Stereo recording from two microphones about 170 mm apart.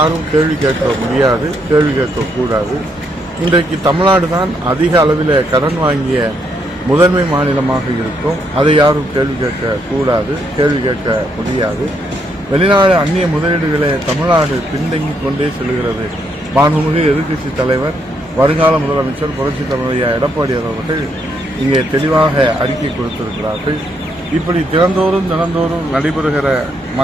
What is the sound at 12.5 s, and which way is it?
Speech, 30° right (ahead or behind).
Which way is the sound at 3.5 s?
25° right (ahead or behind).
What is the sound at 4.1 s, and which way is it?
Speech, 15° right (ahead or behind).